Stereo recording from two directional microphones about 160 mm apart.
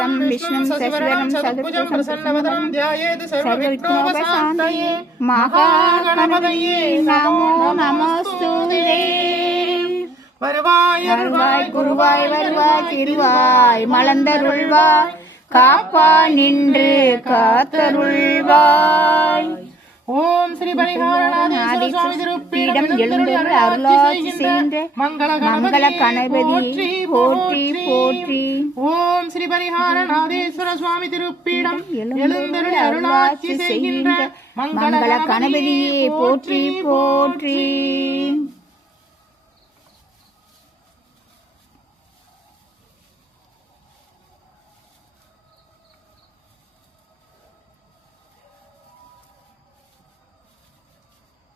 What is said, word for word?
विष्णुं शशिवर्णं चतुर्भुजं प्रसन्नवदनं ध्यायेत् सर्वविघ्नोपशान्तये महागणपतये नमो नमस्तुते வருவாய் அருள்வாய் குருவாய் வருவாய் திருவாய் மலர்ந்தருள்வாய் காப்பாய் நின்று காத்தருள்வாய். ஓம் ஸ்ரீ பரிகாரநாத சுவாமி திருப்பீடம் எழுந்தருள் அருளாட்சி செய்கின்ற மங்கள கணபதி போற்றி போற்றி. ஓம் ஸ்ரீ பரிகாரநாதேஸ்வர சுவாமி திருப்பீடம் எழுந்தருள் அருளாட்சி செய்கின்ற மங்கள கணபதியே போற்றி போற்றி.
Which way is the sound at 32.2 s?
5° left (ahead or behind).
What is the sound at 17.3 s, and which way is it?
Music, 10° left (ahead or behind).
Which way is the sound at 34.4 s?
15° left (ahead or behind).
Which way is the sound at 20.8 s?
10° left (ahead or behind).